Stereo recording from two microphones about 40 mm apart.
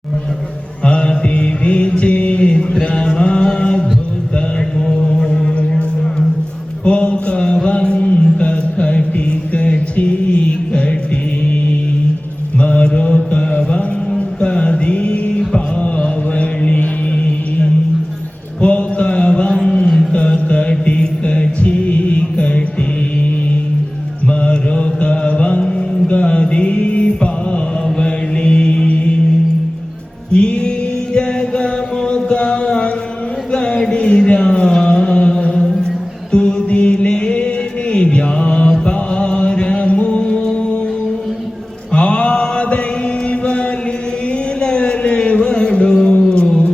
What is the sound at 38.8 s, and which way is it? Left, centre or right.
Music, left.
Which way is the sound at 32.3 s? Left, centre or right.
Left.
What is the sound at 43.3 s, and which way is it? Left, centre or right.
Chant, left.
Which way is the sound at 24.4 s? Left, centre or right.
Left.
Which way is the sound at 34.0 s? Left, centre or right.
Left.